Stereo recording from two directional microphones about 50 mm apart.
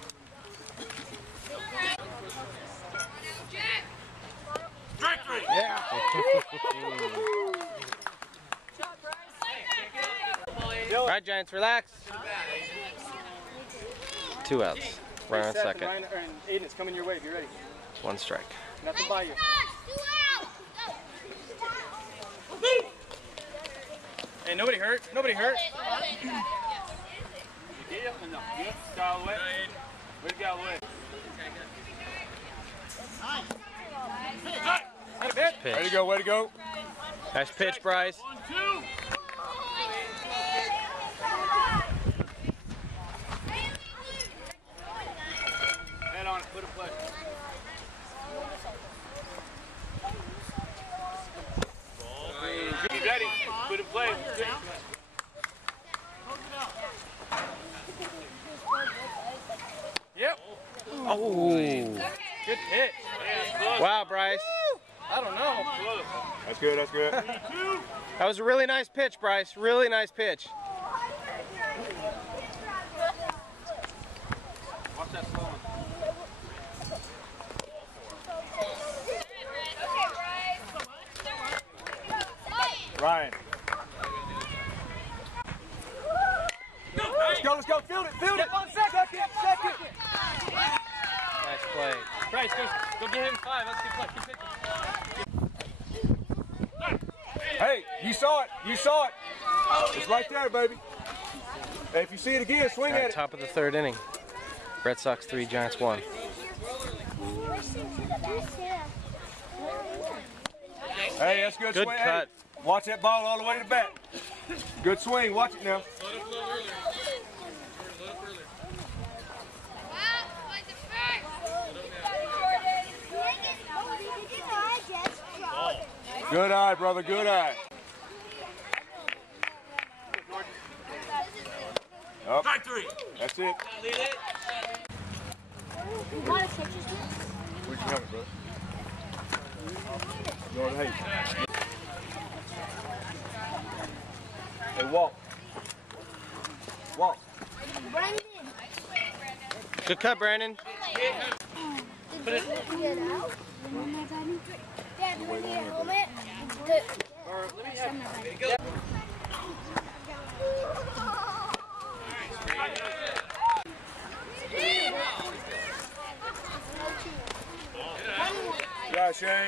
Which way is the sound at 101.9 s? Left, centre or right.
Left.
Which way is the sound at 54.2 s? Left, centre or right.
Left.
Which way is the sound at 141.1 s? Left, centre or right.
Left.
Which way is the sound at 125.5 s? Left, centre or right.
Centre.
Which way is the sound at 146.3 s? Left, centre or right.
Left.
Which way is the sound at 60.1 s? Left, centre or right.
Right.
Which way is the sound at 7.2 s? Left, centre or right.
Left.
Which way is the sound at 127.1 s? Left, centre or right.
Left.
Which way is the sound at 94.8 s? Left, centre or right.
Left.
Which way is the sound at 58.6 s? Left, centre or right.
Left.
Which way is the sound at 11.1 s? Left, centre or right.
Centre.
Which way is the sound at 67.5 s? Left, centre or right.
Left.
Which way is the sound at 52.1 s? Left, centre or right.
Centre.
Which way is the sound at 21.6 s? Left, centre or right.
Left.